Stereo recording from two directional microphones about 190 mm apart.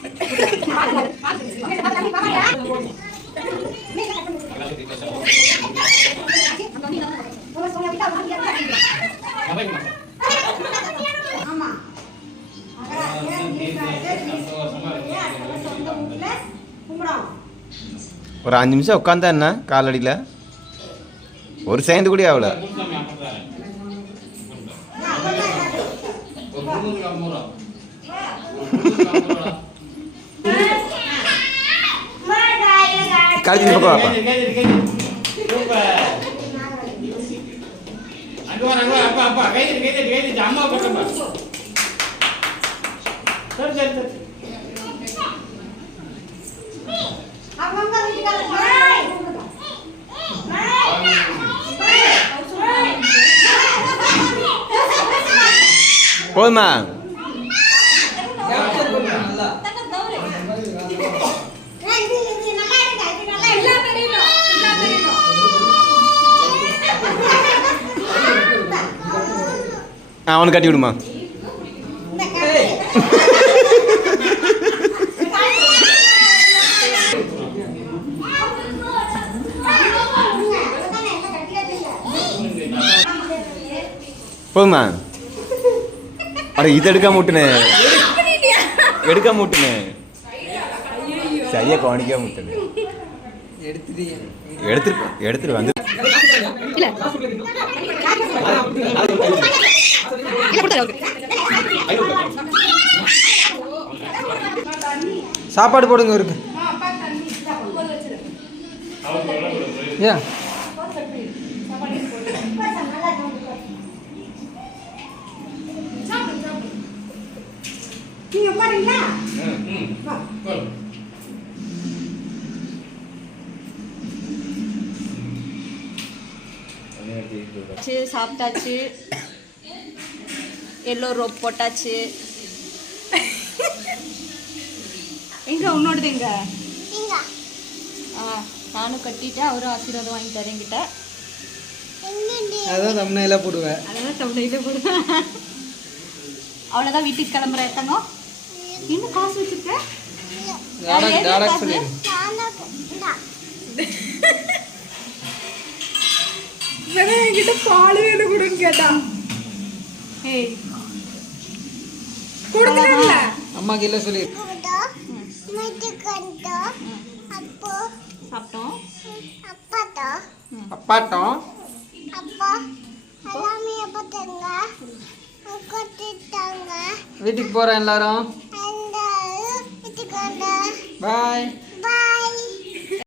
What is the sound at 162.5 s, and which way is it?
Speech, 55° right (ahead or behind).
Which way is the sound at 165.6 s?
10° right (ahead or behind).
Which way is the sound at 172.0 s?
5° right (ahead or behind).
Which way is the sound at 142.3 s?
40° right (ahead or behind).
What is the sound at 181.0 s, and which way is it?
Speech, centre (ahead or behind).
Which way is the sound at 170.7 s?
Centre (ahead or behind).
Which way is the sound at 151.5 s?
20° left (ahead or behind).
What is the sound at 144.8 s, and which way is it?
A woman's voice, 15° left (ahead or behind).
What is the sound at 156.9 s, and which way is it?
Speech, 50° right (ahead or behind).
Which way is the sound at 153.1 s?
15° right (ahead or behind).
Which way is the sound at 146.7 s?
15° left (ahead or behind).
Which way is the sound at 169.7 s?
10° right (ahead or behind).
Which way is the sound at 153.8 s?
50° right (ahead or behind).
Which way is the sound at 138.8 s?
15° left (ahead or behind).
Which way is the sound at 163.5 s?
15° right (ahead or behind).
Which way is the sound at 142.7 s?
15° right (ahead or behind).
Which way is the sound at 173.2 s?
5° right (ahead or behind).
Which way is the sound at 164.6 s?
10° right (ahead or behind).